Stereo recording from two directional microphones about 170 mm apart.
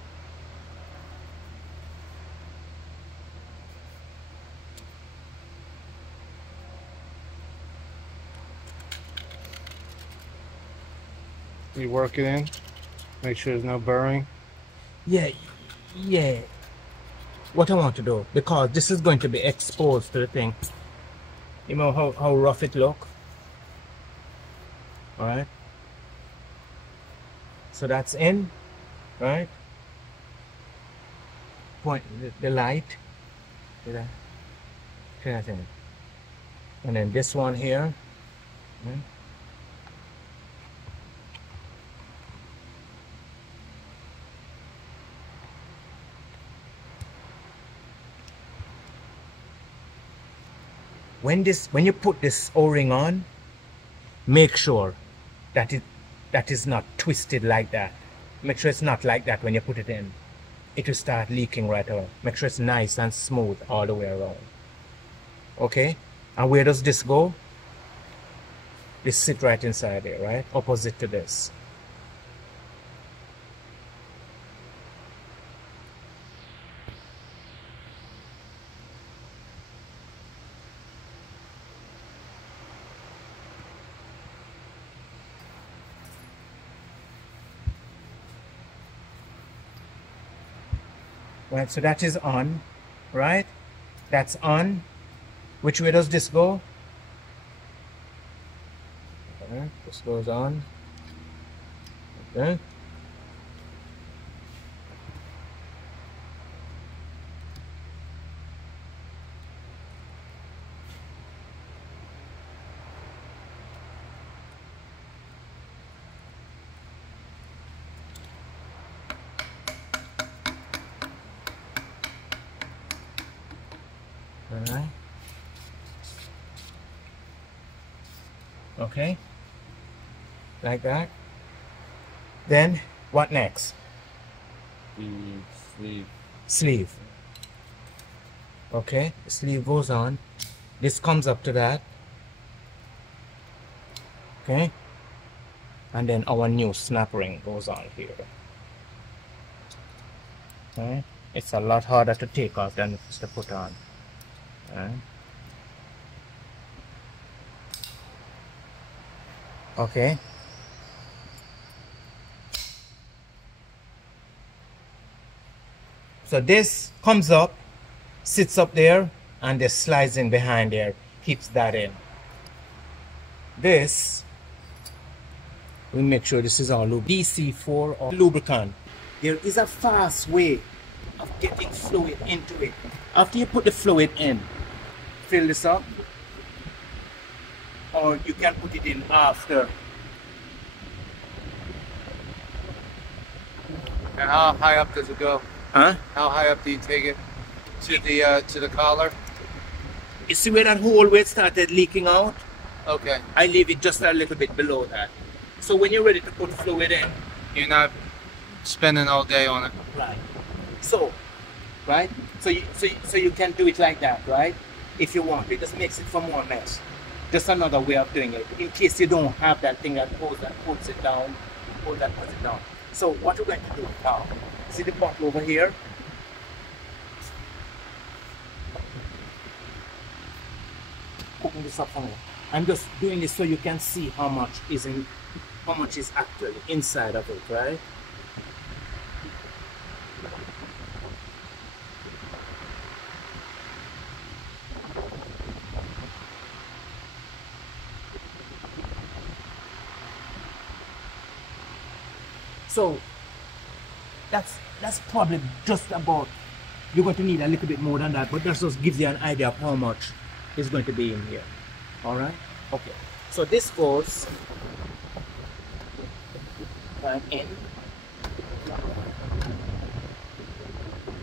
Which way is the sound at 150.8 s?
30° left (ahead or behind).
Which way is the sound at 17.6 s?
25° left (ahead or behind).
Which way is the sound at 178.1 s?
45° left (ahead or behind).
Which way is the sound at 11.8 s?
5° right (ahead or behind).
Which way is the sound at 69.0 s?
25° left (ahead or behind).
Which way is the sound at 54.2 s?
25° left (ahead or behind).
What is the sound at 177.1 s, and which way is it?
Speech, 35° left (ahead or behind).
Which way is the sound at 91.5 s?
15° left (ahead or behind).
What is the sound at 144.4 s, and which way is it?
Speech, 30° left (ahead or behind).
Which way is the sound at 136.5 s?
40° left (ahead or behind).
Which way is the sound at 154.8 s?
20° left (ahead or behind).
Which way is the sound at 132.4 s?
20° left (ahead or behind).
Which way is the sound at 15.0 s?
25° left (ahead or behind).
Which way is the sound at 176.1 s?
50° left (ahead or behind).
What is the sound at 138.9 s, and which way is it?
Speech, 30° left (ahead or behind).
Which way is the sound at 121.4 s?
30° left (ahead or behind).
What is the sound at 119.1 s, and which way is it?
Tick-tock, 35° left (ahead or behind).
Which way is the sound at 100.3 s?
30° left (ahead or behind).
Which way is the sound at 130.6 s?
35° left (ahead or behind).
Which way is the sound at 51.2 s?
15° left (ahead or behind).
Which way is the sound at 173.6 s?
10° left (ahead or behind).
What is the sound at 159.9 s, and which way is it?
Speech, 20° left (ahead or behind).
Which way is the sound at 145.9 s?
30° left (ahead or behind).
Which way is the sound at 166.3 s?
10° left (ahead or behind).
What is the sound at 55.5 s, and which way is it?
Speech, 15° left (ahead or behind).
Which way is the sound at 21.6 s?
45° left (ahead or behind).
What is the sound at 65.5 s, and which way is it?
Speech, 20° left (ahead or behind).